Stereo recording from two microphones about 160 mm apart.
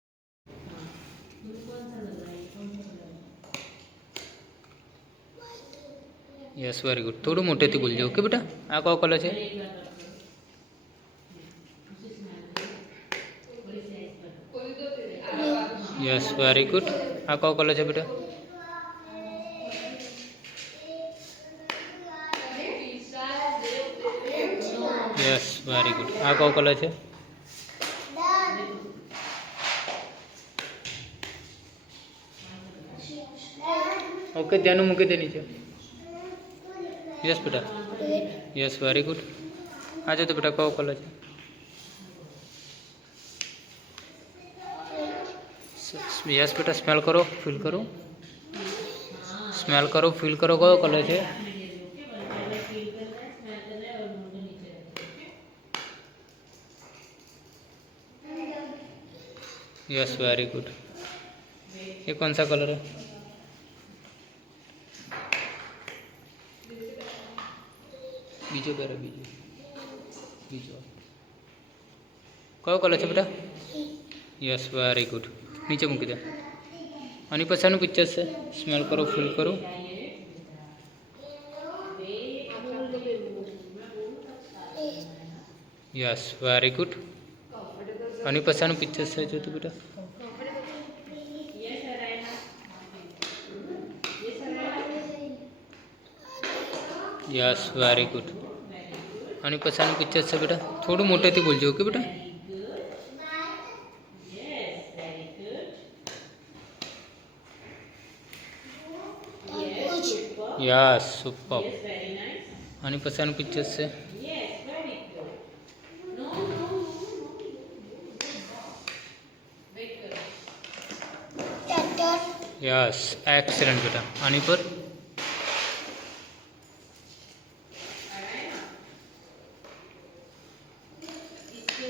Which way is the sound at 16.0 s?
35° left (ahead or behind).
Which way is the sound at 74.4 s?
35° left (ahead or behind).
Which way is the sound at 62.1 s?
30° left (ahead or behind).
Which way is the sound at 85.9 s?
30° left (ahead or behind).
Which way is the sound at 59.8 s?
35° left (ahead or behind).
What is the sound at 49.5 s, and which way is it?
A man's voice, 20° left (ahead or behind).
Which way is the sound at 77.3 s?
20° left (ahead or behind).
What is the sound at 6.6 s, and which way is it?
A man's voice, 25° left (ahead or behind).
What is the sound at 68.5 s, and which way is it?
Speech, 50° left (ahead or behind).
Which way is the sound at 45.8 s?
15° left (ahead or behind).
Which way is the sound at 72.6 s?
35° left (ahead or behind).